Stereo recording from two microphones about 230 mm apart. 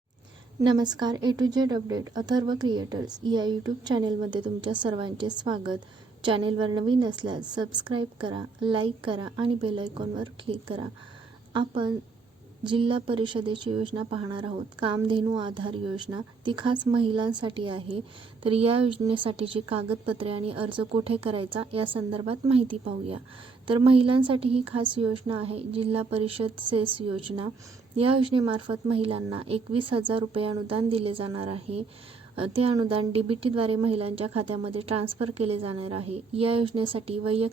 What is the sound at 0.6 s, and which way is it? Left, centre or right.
A woman's voice, centre.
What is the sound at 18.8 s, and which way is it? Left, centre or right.
A woman's voice, right.